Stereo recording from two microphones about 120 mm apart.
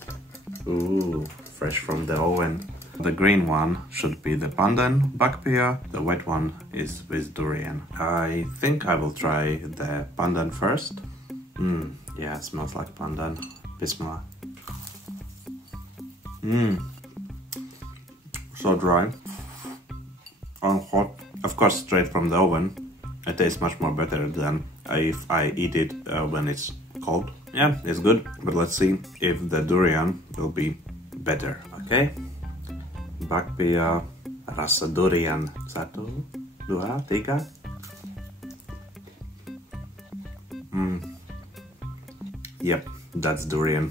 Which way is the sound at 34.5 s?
20° right (ahead or behind).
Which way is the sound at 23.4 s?
25° right (ahead or behind).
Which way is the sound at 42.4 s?
20° right (ahead or behind).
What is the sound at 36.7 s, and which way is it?
Speech, 25° right (ahead or behind).